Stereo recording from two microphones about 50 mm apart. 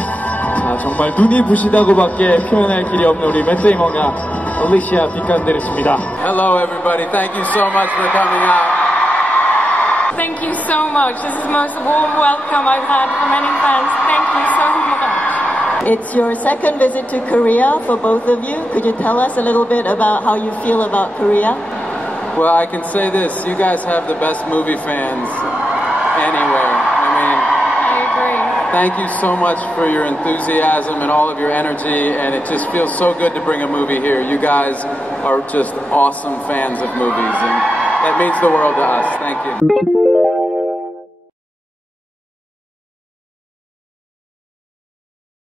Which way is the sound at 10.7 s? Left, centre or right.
Left.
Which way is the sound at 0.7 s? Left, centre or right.
Left.